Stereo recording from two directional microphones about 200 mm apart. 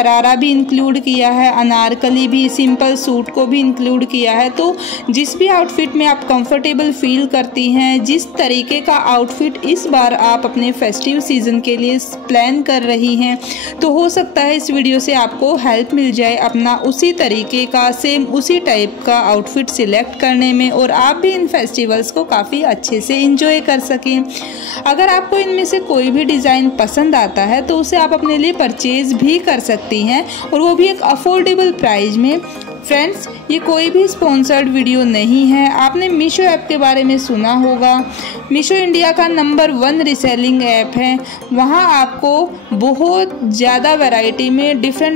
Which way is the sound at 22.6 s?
45° left (ahead or behind).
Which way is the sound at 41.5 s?
45° left (ahead or behind).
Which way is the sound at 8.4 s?
40° left (ahead or behind).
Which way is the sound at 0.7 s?
40° left (ahead or behind).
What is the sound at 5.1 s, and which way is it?
Speech, 35° left (ahead or behind).